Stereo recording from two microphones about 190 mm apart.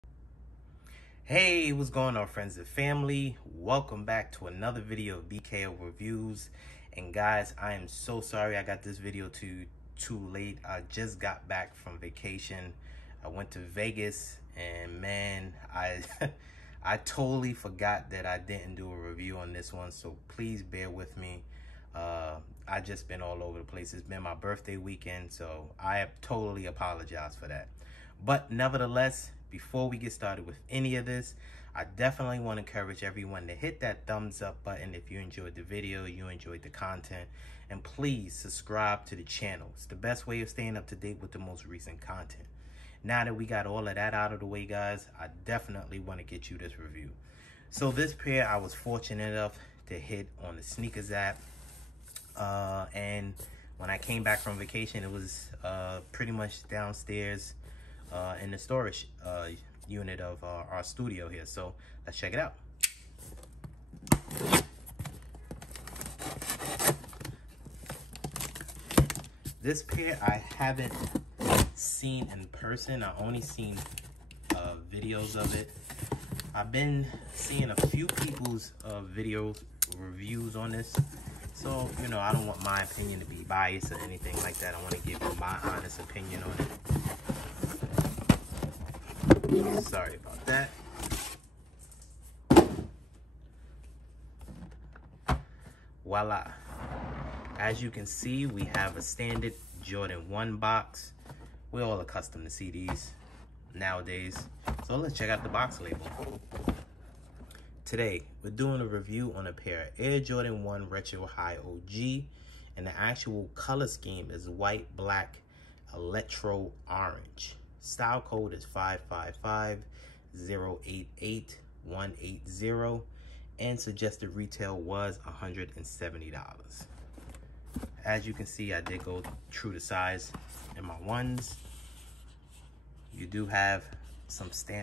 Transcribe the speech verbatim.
Hey, what's going on, friends and family? Welcome back to another video of B K O Reviews. And guys, I am so sorry I got this video too too late. I just got back from vacation. I went to Vegas, and man, I I totally forgot that I didn't do a review on this one, so please bear with me. Uh, I just been all over the place. It's been my birthday weekend, so I totally apologize for that. But nevertheless, before we get started with any of this, I definitely want to encourage everyone to hit that thumbs up button if you enjoyed the video, you enjoyed the content, and please subscribe to the channel. It's the best way of staying up to date with the most recent content. Now that we got all of that out of the way, guys, I definitely want to get you this review. So this pair I was fortunate enough to hit on the SNKRS app, uh, and when I came back from vacation, it was uh, pretty much downstairs Uh, in the storage uh, unit of uh, our studio here. So let's check it out. This pair I haven't seen in person. I only seen uh, videos of it. I've been seeing a few people's uh, videos, reviews on this. So, you know, I don't want my opinion to be biased or anything like that. I want to give you my honest opinion on it. Sorry about that. Voila. As you can see, we have a standard Jordan one box. We're all accustomed to see these nowadays. So let's check out the box label. Today, we're doing a review on a pair of Air Jordan one Retro High O G. And the actual color scheme is white, black, electro orange. Style code is five five five, zero eight eight, one eight zero, and suggested retail was one hundred seventy dollars. As you can see, I did go true to size in my ones. You do have some standard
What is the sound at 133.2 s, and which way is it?
Speech, 10° left (ahead or behind).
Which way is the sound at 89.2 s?
Centre (ahead or behind).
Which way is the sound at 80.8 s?
Centre (ahead or behind).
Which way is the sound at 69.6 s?
10° left (ahead or behind).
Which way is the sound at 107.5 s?
15° left (ahead or behind).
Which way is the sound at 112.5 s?
25° left (ahead or behind).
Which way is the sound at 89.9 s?
Centre (ahead or behind).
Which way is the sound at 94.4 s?
Centre (ahead or behind).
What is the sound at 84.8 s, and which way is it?
Music, centre (ahead or behind).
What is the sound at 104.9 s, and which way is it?
Speech, 15° left (ahead or behind).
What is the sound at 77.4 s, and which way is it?
Speech, centre (ahead or behind).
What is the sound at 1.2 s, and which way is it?
Speech, 5° left (ahead or behind).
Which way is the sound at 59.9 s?
10° left (ahead or behind).